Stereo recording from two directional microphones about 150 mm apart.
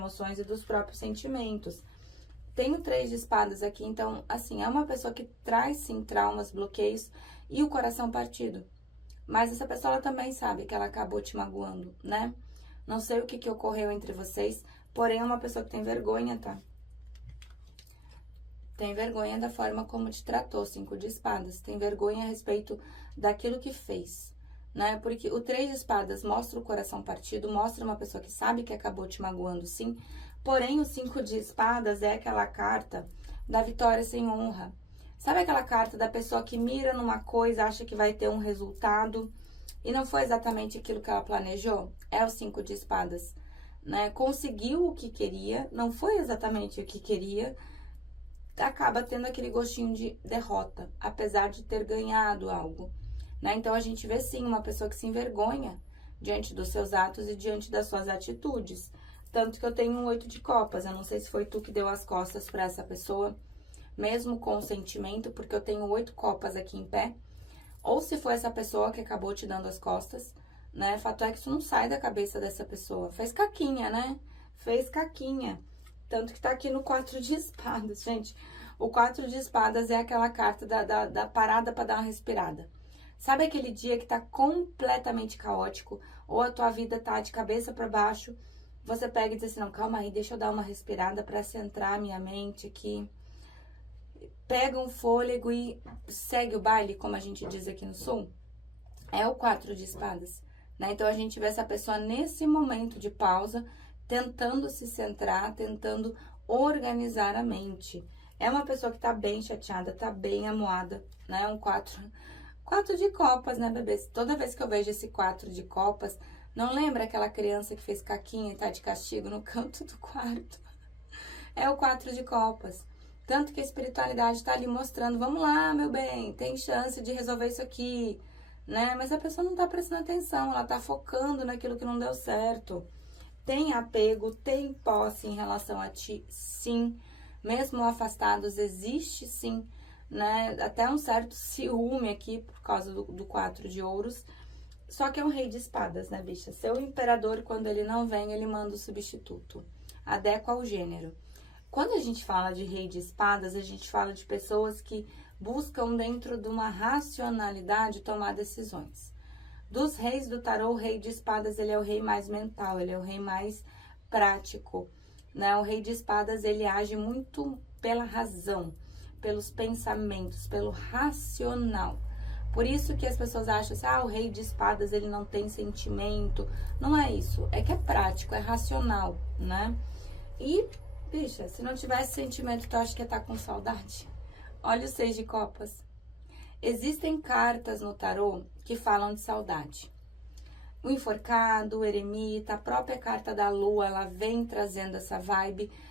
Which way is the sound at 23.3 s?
30° right (ahead or behind).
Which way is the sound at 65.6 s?
35° right (ahead or behind).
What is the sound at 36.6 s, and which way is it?
Speech, 30° right (ahead or behind).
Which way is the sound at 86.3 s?
30° right (ahead or behind).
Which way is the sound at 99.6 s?
35° right (ahead or behind).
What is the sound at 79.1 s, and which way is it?
Speech, 30° right (ahead or behind).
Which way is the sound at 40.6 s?
35° right (ahead or behind).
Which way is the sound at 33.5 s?
35° right (ahead or behind).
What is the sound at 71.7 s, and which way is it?
Speech, 35° right (ahead or behind).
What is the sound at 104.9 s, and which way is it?
A woman's voice, 35° right (ahead or behind).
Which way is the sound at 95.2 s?
35° right (ahead or behind).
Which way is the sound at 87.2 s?
30° right (ahead or behind).